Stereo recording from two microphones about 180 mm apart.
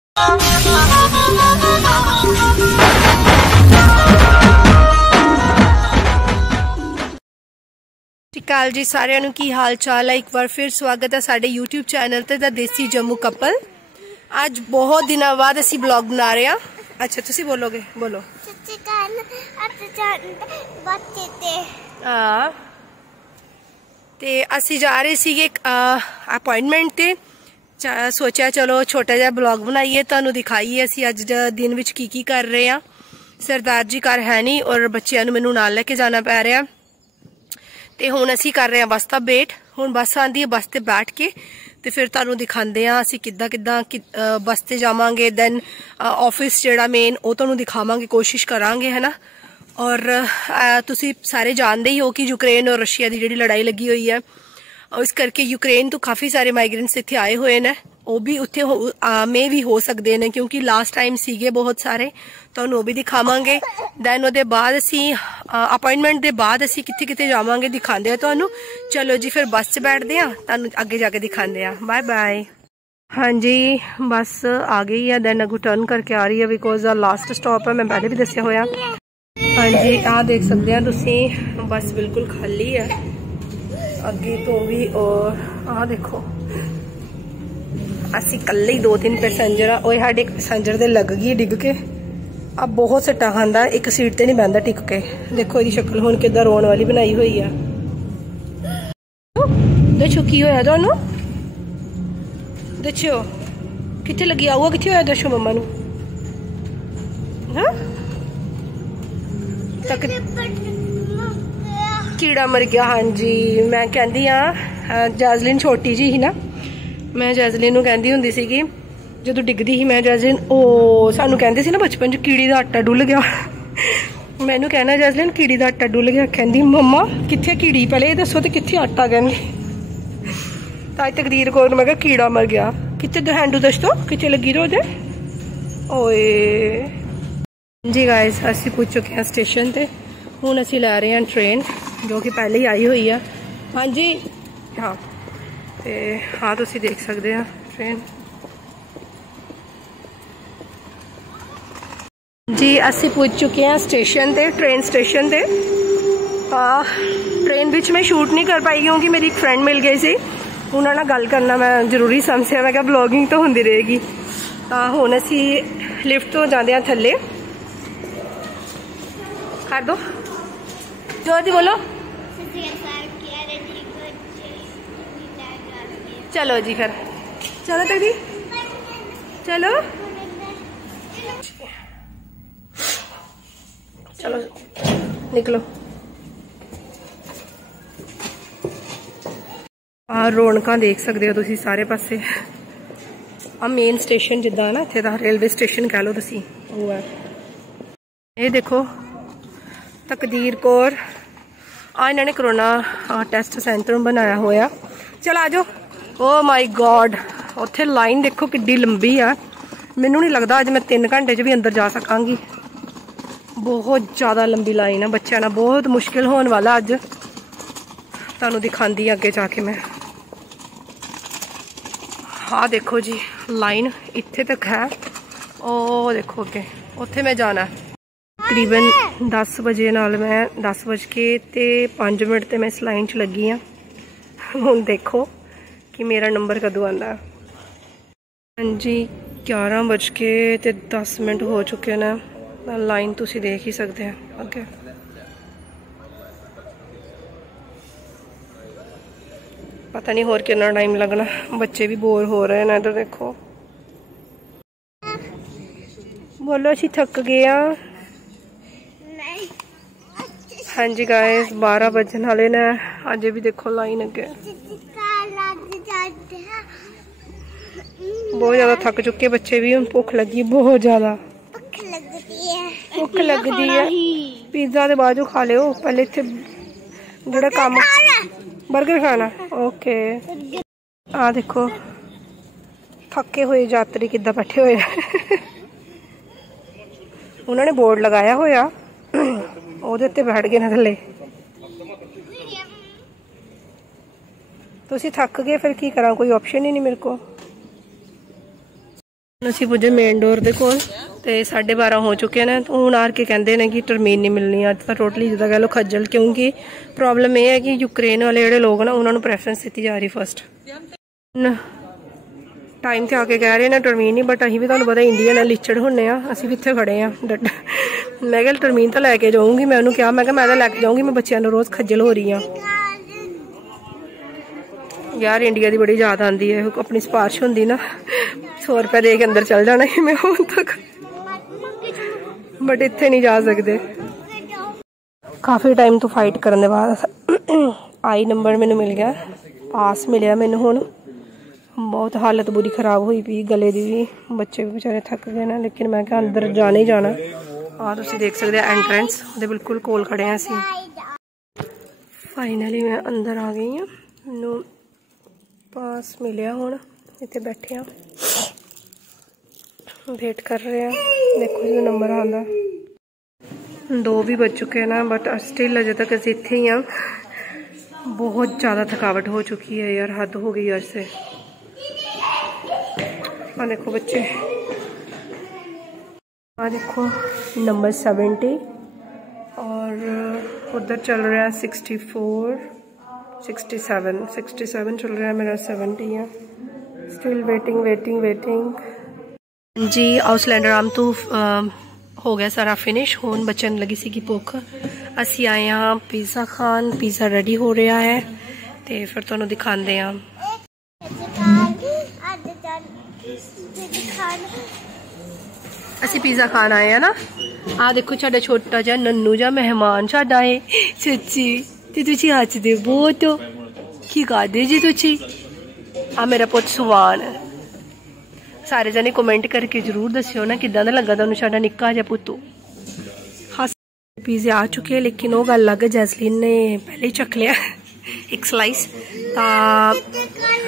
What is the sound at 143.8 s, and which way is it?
Speech, 35° left (ahead or behind).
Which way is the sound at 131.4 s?
5° left (ahead or behind).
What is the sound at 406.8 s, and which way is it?
Speech, 20° left (ahead or behind).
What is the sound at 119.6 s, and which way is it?
A woman's voice, 20° left (ahead or behind).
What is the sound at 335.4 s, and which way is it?
Speech, centre (ahead or behind).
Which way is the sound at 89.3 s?
25° left (ahead or behind).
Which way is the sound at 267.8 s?
Centre (ahead or behind).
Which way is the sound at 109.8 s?
15° left (ahead or behind).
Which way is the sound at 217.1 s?
15° right (ahead or behind).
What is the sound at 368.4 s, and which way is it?
A woman's voice, 15° left (ahead or behind).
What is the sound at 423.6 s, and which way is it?
Speech, 5° left (ahead or behind).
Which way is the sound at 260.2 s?
Centre (ahead or behind).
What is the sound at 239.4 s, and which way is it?
Speech, centre (ahead or behind).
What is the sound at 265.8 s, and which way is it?
Child singing, 5° left (ahead or behind).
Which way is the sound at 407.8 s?
30° left (ahead or behind).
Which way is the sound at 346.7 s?
5° left (ahead or behind).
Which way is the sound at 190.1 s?
10° left (ahead or behind).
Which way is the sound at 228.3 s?
15° left (ahead or behind).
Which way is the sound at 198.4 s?
10° left (ahead or behind).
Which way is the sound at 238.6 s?
5° left (ahead or behind).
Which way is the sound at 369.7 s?
15° left (ahead or behind).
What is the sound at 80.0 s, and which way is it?
A woman's voice, 15° left (ahead or behind).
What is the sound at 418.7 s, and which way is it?
Speech, 5° left (ahead or behind).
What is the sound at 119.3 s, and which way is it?
A woman's voice, 25° left (ahead or behind).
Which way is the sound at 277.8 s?
15° left (ahead or behind).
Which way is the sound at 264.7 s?
5° left (ahead or behind).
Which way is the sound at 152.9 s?
25° left (ahead or behind).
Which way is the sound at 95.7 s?
15° left (ahead or behind).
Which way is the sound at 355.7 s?
20° right (ahead or behind).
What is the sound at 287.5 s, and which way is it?
Speech, centre (ahead or behind).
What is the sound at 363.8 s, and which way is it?
A woman's voice, 15° left (ahead or behind).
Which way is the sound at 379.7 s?
Centre (ahead or behind).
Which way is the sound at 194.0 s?
35° left (ahead or behind).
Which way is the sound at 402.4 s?
Centre (ahead or behind).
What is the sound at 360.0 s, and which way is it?
A woman's voice, 15° left (ahead or behind).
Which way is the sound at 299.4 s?
5° right (ahead or behind).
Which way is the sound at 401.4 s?
Centre (ahead or behind).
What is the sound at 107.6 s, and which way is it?
A woman's voice, 20° left (ahead or behind).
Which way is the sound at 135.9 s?
15° left (ahead or behind).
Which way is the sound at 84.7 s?
15° right (ahead or behind).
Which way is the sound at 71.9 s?
5° left (ahead or behind).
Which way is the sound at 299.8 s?
25° right (ahead or behind).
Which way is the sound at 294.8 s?
Centre (ahead or behind).